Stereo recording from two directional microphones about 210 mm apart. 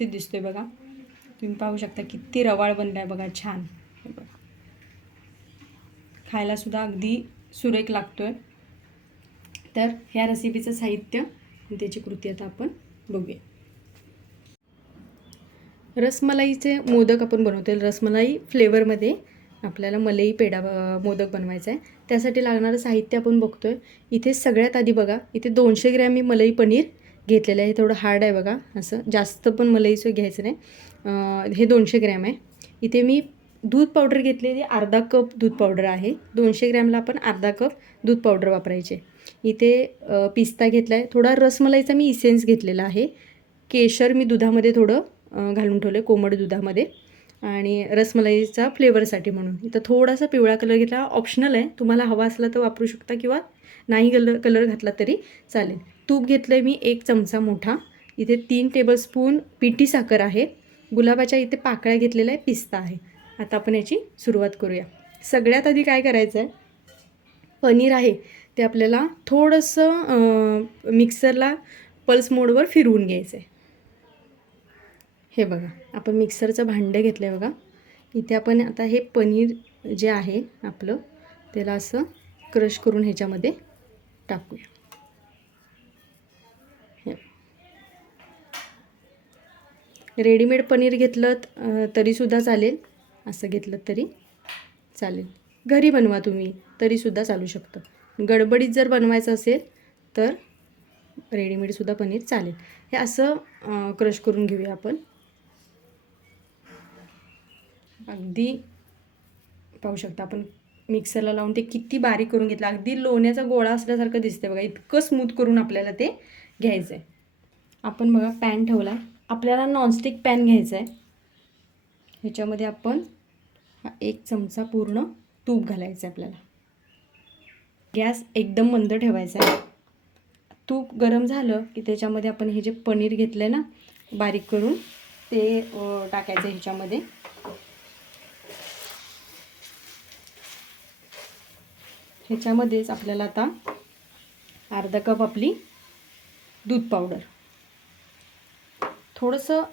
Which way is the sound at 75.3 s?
40° right (ahead or behind).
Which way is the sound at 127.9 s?
35° right (ahead or behind).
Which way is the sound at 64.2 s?
40° right (ahead or behind).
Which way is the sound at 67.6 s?
40° right (ahead or behind).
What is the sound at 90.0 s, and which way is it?
A woman's voice, 45° right (ahead or behind).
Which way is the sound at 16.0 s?
35° right (ahead or behind).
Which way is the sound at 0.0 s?
30° right (ahead or behind).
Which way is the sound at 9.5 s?
35° right (ahead or behind).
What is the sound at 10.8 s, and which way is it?
A woman's voice, 35° right (ahead or behind).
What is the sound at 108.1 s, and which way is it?
A woman's voice, 40° right (ahead or behind).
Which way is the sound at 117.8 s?
30° right (ahead or behind).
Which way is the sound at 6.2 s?
30° right (ahead or behind).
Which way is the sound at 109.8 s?
40° right (ahead or behind).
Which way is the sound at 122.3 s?
30° right (ahead or behind).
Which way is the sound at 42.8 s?
45° right (ahead or behind).